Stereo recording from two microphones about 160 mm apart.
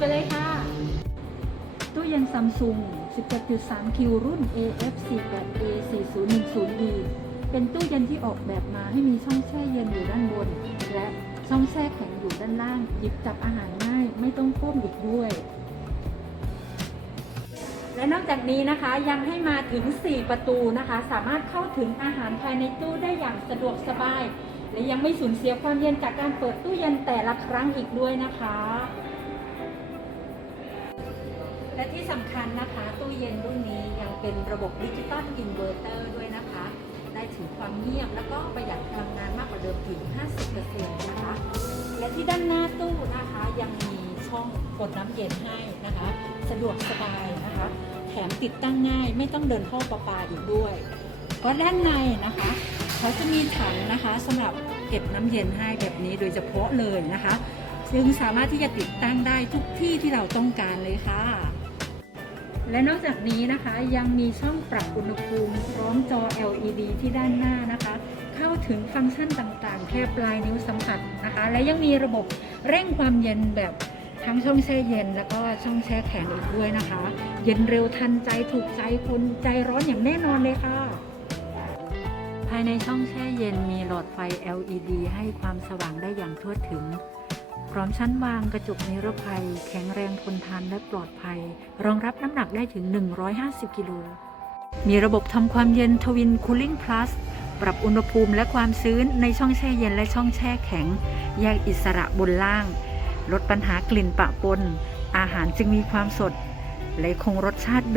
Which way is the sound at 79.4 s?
65° left (ahead or behind).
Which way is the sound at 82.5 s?
Centre (ahead or behind).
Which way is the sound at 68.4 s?
75° left (ahead or behind).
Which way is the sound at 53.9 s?
45° left (ahead or behind).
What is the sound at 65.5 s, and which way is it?
Speech, centre (ahead or behind).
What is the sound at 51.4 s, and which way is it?
Speech, 45° left (ahead or behind).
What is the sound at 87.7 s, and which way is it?
Speech, centre (ahead or behind).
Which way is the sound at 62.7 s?
75° left (ahead or behind).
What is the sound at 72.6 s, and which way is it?
Speech, 75° left (ahead or behind).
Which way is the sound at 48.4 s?
40° left (ahead or behind).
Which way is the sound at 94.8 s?
Centre (ahead or behind).